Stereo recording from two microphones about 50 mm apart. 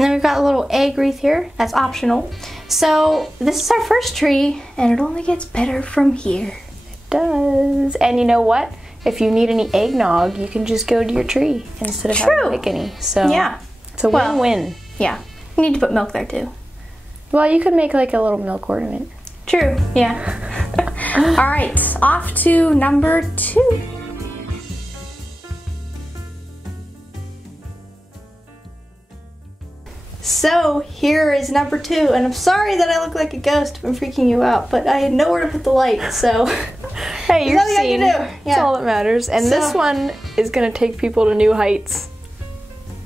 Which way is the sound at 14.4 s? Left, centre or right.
Centre.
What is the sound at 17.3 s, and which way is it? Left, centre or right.
Speech, right.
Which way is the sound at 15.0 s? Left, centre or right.
Centre.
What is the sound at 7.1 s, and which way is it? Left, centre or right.
Speech, centre.